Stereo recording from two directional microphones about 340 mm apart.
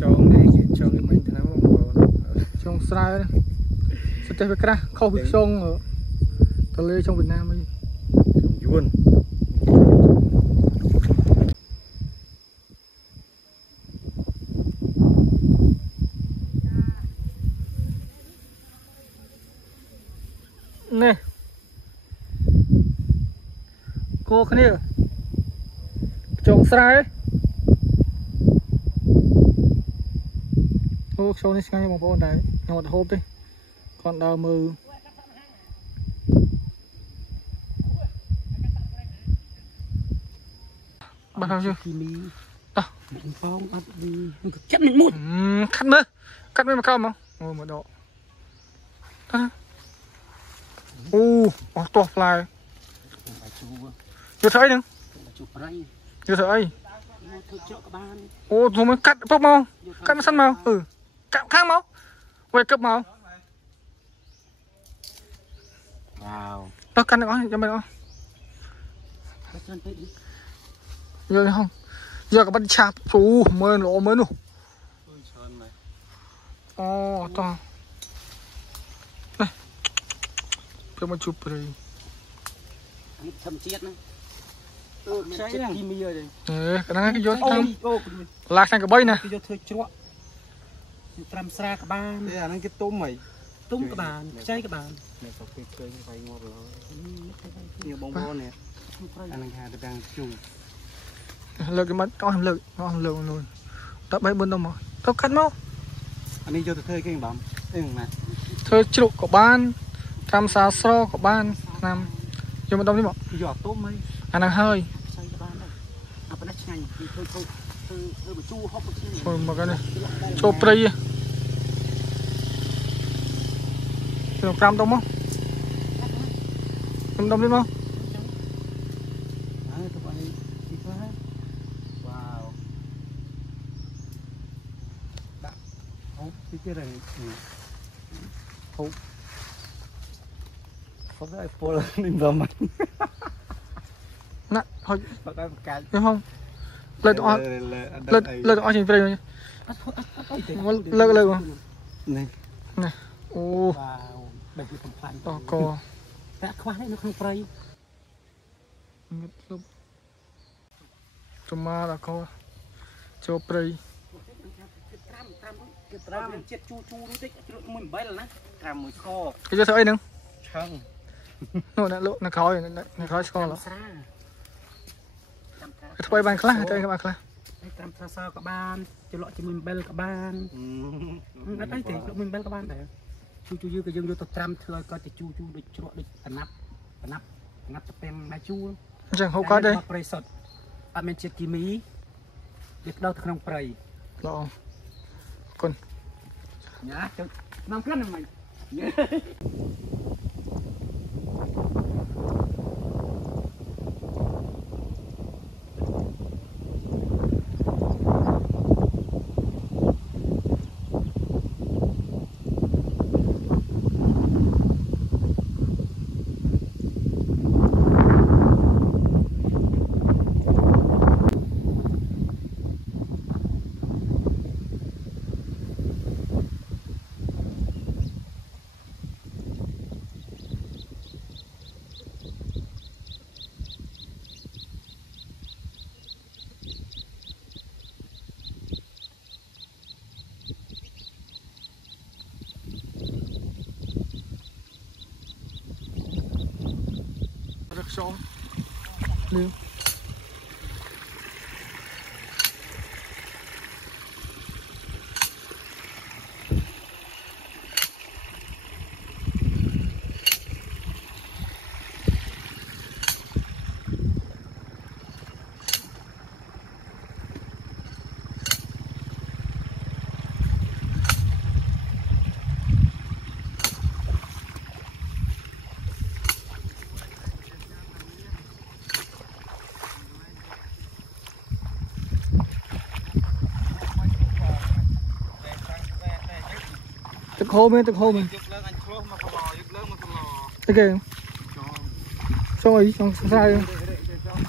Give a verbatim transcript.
trồng này trồng cái mình thế nào trồng sai đấy sẽ thấy cái không bị sông ở tàu lê trong Việt Nam ấy trồng nè cô cái này trồng sai ô show này ngay một bộ đấy ngay một hộp đi còn đào mừ bắt đầu chưa à phong bắt đi cắt mình một cắt mơ cắt mấy mà cao không ôi một độ à ô to fly chưa thấy nữa chưa thấy ô thôi mới cắt bóc mau cắt nó săn mau ừ cạo khác máu quay cấp máu wow tao cắt nó cho mày đó giờ không giờ các bạn chạp chú mới nó mới luôn ô to này cho mà chụp rồi thầm chết nữa cái này cái vô thăm lạc thành cái bay nè làm xa các bạn đây là cái tôm mày tôm các bạn cháy các bạn nhiều bông bông nè anh Hà đang chung lợn cái mắt to hàm lợn to hàm lợn luôn tập bay bên đâu mà tao cắt máu anh đi cho tôi thuê cái bấm này thuê chịu của ban làm xa so của ban làm cho mình đông đi bọn giọt tôm mấy anh đang hơi thôi mà cái này cho prey kilo gram đông không em đông đi không cái này không không phải phô lên vào mặt nè thôi được không lên tụi lên lên tụi trên đây lên lên không này này ô to co vẽ khoa đấy nó không prey chôm ma là co cho prey chết chu chu đối tích mình bay là nè làm mùi kho cái cho thấy nè chăng nó nè lộ nó khói nó khói kho là cái thôi bàn khác thôi các bạn khác làm sao sao các bạn cho loại cho mình bay các bạn nó đấy thì mình bay các bạn để chu chu dư cái dương vô tập trăm thôi coi thì chu chu được chu được tận nắp tận nắp nắp tập em mai chu chẳng không có đây prey sọt anh mình chết kỳ mỹ việc đâu thì không prey đó con nhá năm cân này mày xong liêu khô mình từng khô mình cái kìa xong rồi xong sai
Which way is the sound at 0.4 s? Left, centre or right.
Centre.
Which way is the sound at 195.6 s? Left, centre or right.
Centre.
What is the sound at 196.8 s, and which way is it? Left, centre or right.
Speech, centre.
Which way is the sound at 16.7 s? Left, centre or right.
Left.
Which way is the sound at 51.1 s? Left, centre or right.
Centre.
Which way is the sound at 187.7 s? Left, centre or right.
Centre.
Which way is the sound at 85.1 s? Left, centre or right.
Centre.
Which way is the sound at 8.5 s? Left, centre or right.
Centre.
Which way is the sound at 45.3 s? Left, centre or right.
Centre.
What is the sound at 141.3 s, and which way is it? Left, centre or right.
A man's voice, centre.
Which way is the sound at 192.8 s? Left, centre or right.
Centre.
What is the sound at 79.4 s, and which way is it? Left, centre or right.
Rodents, centre.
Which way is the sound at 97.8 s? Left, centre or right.
Centre.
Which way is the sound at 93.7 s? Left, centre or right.
Centre.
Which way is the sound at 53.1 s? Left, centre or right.
Centre.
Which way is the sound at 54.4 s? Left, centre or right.
Centre.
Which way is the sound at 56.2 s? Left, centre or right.
Centre.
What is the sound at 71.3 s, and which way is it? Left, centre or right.
Speech, centre.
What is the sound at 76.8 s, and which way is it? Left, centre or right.
Speech, centre.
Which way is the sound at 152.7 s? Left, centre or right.
Centre.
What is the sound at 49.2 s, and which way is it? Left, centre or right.
Dog, centre.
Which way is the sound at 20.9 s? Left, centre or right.
Right.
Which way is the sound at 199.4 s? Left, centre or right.
Right.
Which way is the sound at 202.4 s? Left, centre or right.
Centre.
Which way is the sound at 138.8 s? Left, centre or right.
Centre.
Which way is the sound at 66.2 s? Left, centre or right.
Centre.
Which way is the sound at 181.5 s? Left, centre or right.
Centre.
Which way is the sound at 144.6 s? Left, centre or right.
Centre.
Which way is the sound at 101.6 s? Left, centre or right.
Centre.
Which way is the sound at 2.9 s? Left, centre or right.
Centre.